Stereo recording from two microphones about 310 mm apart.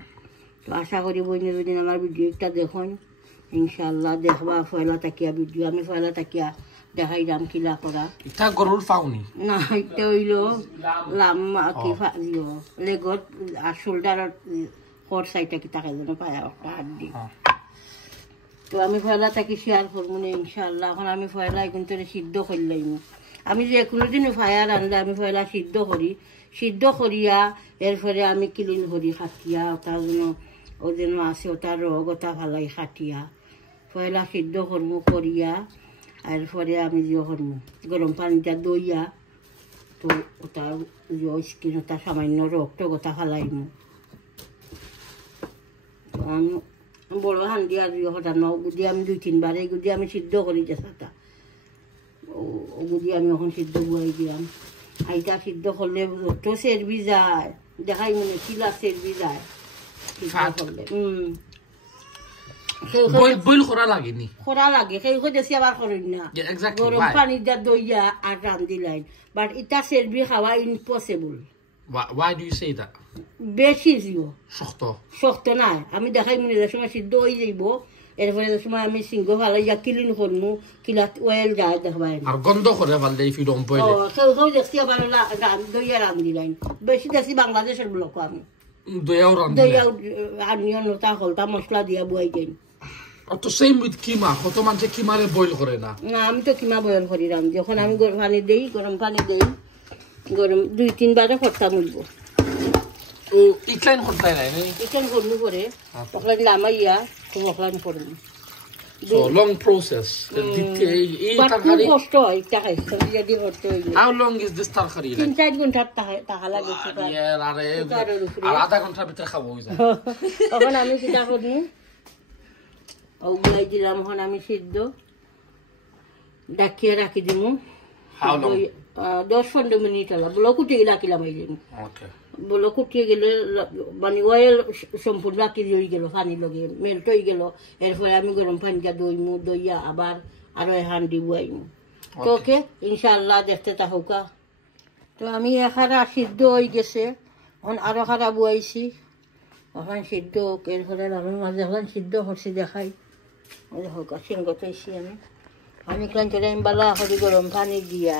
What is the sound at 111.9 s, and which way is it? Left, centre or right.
Speech, right.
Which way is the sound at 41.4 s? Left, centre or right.
Right.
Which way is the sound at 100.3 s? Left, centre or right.
Right.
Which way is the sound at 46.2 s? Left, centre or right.
Right.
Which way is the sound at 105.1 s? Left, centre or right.
Right.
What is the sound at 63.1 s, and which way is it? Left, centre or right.
A man's voice, centre.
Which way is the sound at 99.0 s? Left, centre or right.
Centre.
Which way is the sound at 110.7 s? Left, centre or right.
Centre.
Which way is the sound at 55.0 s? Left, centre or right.
Right.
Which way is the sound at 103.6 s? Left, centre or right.
Centre.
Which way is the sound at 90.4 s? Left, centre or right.
Right.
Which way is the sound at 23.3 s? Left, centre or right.
Right.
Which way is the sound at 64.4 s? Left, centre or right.
Right.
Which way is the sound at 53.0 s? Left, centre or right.
Right.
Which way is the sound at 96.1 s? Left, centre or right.
Right.